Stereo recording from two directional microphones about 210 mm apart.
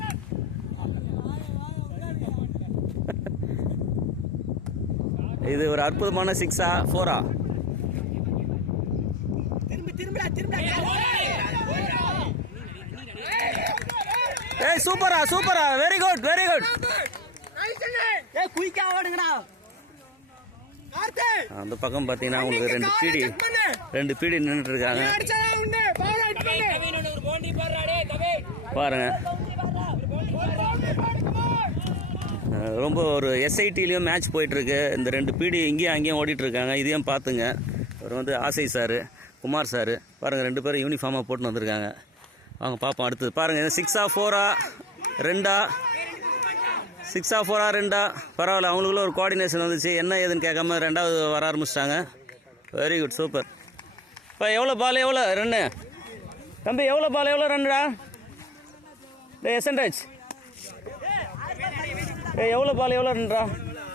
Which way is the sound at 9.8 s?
55° right (ahead or behind).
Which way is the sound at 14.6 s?
15° right (ahead or behind).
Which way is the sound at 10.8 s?
30° right (ahead or behind).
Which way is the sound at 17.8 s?
45° right (ahead or behind).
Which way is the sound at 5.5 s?
10° right (ahead or behind).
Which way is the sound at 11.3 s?
55° right (ahead or behind).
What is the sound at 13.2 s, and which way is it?
Run, 55° right (ahead or behind).